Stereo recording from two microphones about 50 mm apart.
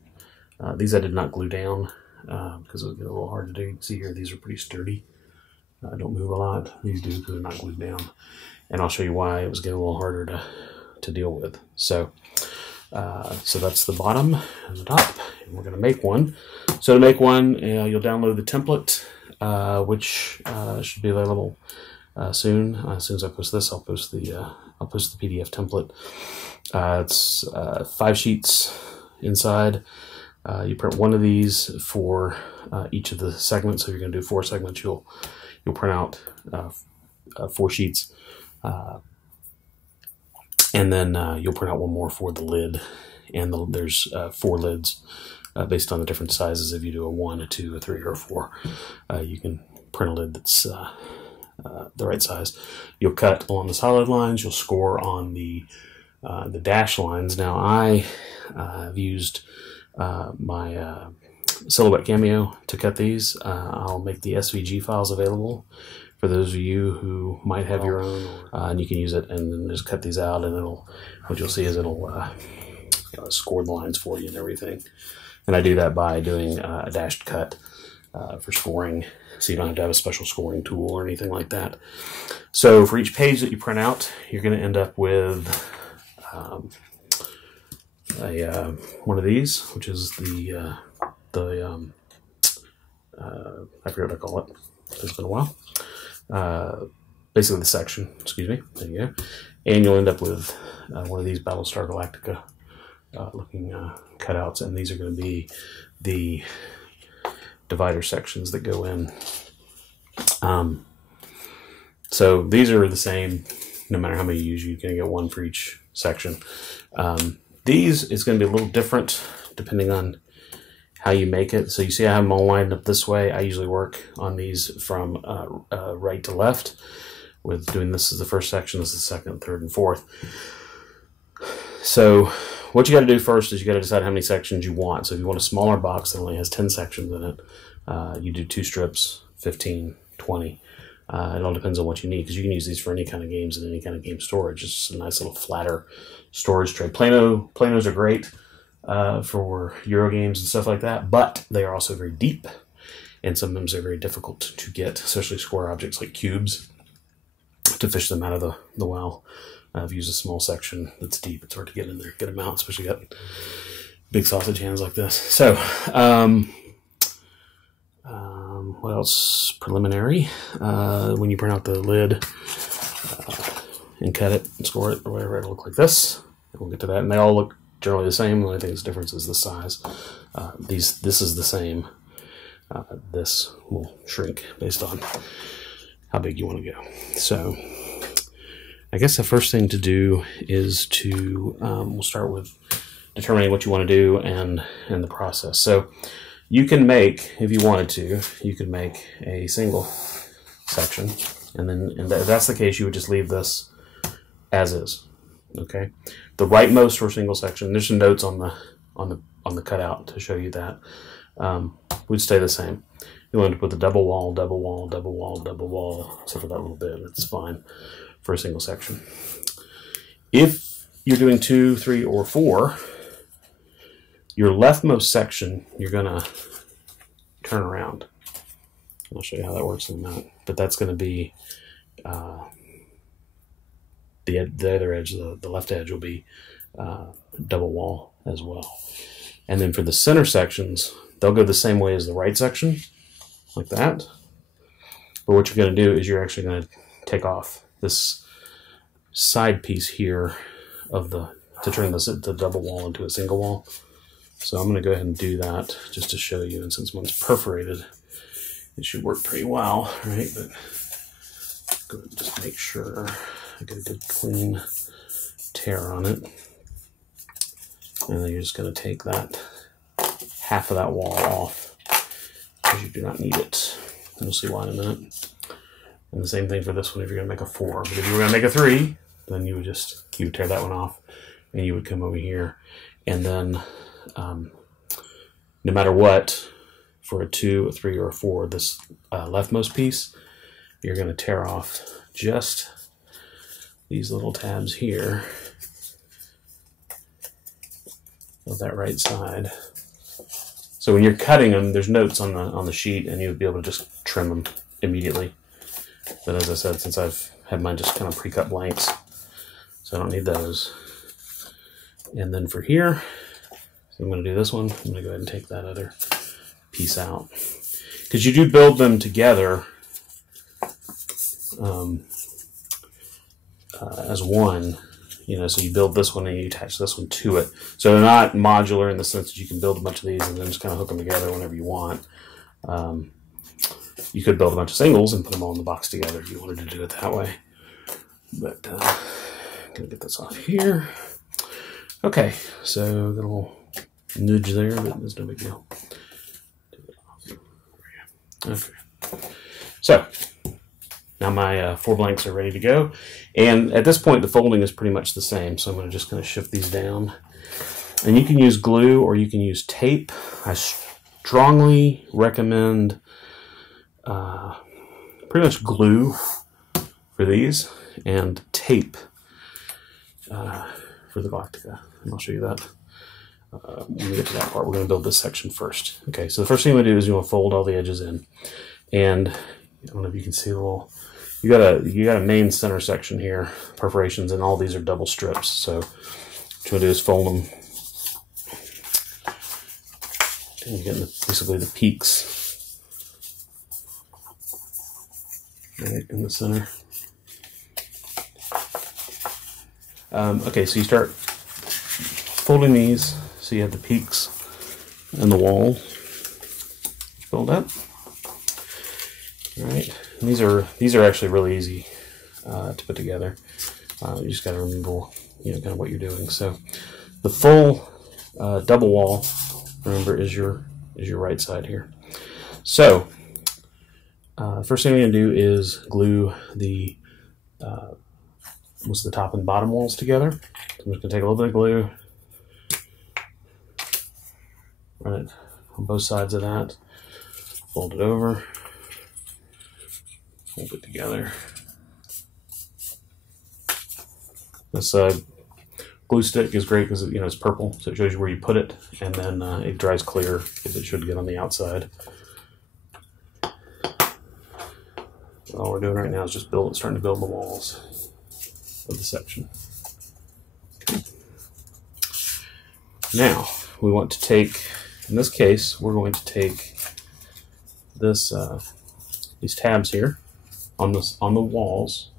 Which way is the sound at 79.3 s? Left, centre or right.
Left.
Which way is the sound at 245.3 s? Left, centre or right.
Centre.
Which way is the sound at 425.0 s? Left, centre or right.
Centre.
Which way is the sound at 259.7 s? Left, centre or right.
Centre.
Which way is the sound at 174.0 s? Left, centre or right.
Centre.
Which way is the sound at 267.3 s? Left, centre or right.
Centre.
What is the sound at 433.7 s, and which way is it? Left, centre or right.
Camera, right.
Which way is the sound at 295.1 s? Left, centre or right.
Centre.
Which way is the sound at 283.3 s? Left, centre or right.
Centre.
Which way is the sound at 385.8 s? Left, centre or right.
Centre.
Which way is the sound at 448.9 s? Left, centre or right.
Right.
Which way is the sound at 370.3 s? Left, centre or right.
Centre.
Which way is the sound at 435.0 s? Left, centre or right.
Centre.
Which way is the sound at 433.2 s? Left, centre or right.
Right.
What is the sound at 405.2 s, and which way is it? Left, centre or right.
Speech, centre.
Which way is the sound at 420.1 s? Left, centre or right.
Centre.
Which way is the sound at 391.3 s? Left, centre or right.
Centre.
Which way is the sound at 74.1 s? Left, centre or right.
Right.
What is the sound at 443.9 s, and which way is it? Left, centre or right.
Writing, centre.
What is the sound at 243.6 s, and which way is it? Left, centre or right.
Speech, centre.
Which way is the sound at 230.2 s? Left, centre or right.
Centre.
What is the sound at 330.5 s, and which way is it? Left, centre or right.
Speech, centre.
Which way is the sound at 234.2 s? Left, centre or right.
Centre.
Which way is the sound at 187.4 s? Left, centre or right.
Centre.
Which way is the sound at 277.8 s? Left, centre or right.
Right.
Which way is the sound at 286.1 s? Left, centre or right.
Centre.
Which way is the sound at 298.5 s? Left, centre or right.
Centre.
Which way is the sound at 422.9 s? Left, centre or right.
Centre.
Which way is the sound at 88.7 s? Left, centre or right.
Centre.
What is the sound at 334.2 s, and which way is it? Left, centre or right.
Speech, centre.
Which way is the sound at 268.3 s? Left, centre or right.
Centre.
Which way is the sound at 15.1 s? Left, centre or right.
Centre.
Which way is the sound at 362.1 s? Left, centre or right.
Centre.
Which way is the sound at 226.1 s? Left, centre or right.
Centre.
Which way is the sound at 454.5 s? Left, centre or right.
Right.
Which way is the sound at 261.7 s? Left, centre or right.
Centre.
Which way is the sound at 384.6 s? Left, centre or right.
Centre.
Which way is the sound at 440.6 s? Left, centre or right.
Centre.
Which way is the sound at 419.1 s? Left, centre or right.
Centre.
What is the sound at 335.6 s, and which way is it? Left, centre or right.
Speech, centre.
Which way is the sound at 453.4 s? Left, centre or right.
Right.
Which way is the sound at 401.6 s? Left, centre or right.
Right.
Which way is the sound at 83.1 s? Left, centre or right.
Centre.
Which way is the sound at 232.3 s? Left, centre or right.
Centre.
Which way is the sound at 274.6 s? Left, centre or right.
Centre.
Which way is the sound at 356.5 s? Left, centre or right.
Right.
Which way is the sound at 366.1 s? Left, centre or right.
Centre.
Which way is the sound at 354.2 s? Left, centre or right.
Centre.